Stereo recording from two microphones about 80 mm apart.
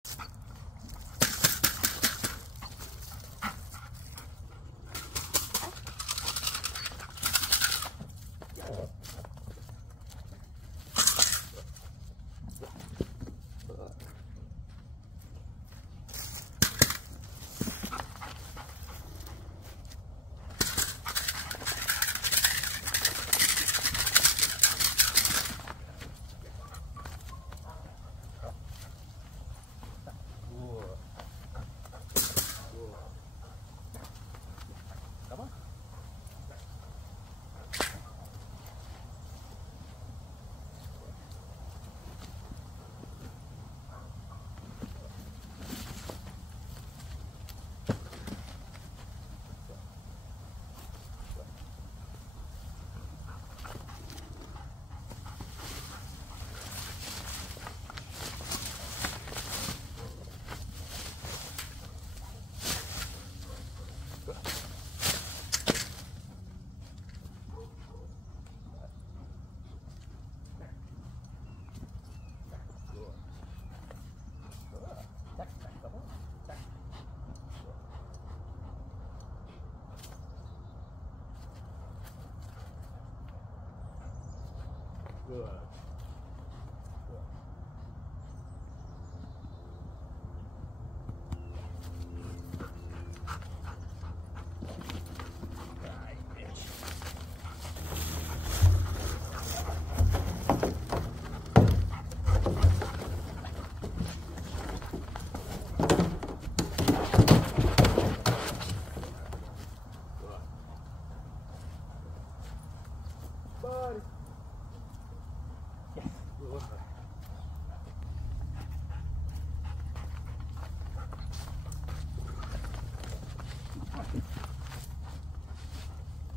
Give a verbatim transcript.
Good. Good. Right, bitch. Buddy.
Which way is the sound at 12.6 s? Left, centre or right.
Centre.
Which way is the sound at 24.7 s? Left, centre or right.
Centre.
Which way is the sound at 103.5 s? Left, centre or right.
Centre.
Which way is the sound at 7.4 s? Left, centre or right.
Centre.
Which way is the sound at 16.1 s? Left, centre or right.
Right.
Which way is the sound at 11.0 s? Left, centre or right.
Left.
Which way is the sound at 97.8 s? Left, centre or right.
Right.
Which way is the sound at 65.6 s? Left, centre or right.
Centre.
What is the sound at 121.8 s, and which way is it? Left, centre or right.
Clip-clop, centre.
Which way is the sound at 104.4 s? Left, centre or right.
Centre.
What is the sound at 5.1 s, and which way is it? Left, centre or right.
Bird, left.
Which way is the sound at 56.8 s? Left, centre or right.
Centre.